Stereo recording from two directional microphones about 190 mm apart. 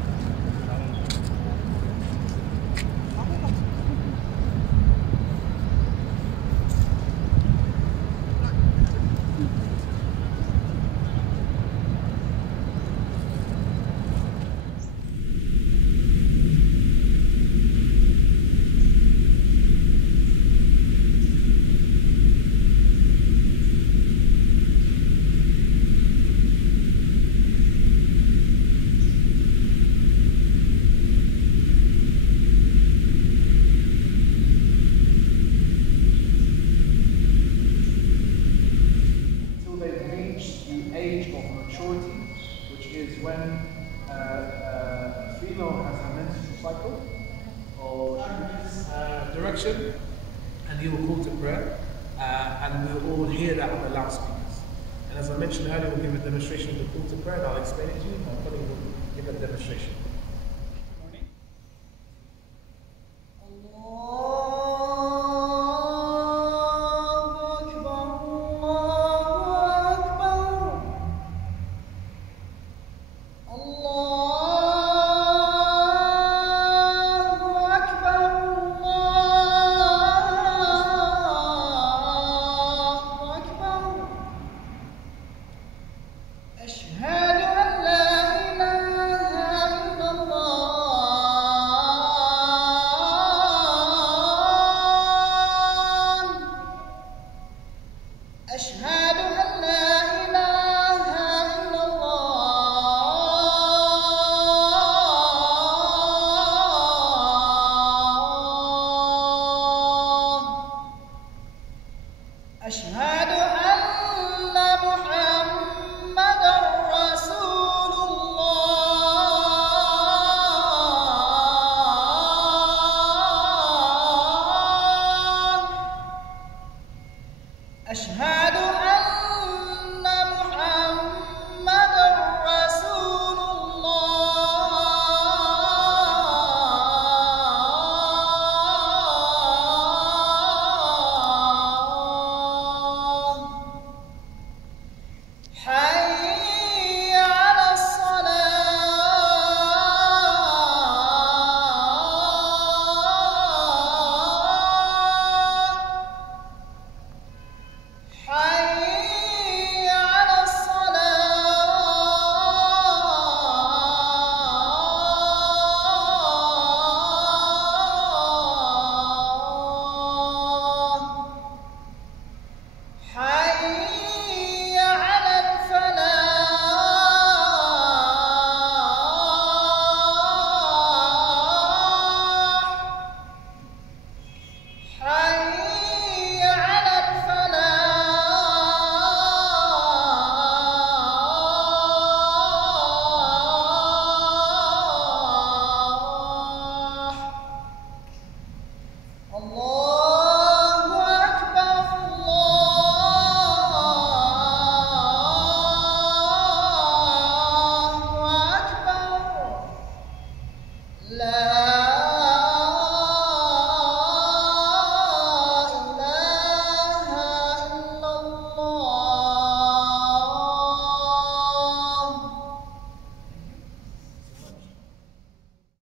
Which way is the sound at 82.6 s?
30° right (ahead or behind).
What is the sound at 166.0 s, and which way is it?
Music, centre (ahead or behind).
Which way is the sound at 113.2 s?
25° right (ahead or behind).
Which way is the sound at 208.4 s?
Centre (ahead or behind).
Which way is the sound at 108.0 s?
25° right (ahead or behind).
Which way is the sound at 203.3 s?
25° right (ahead or behind).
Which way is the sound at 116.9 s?
25° right (ahead or behind).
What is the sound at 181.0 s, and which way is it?
Music, 25° right (ahead or behind).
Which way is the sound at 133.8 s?
30° right (ahead or behind).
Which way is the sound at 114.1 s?
5° right (ahead or behind).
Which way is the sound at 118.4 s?
30° right (ahead or behind).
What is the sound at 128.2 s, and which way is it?
Male singing, centre (ahead or behind).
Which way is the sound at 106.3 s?
25° right (ahead or behind).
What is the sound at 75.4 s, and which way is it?
Music, 30° right (ahead or behind).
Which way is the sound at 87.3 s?
5° right (ahead or behind).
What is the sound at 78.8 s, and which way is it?
Music, 30° right (ahead or behind).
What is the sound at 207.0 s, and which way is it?
Music, 25° right (ahead or behind).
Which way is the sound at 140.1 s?
30° right (ahead or behind).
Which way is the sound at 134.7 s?
25° right (ahead or behind).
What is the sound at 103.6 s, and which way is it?
Music, 25° right (ahead or behind).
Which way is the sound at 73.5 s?
5° right (ahead or behind).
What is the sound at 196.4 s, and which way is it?
Mantra, centre (ahead or behind).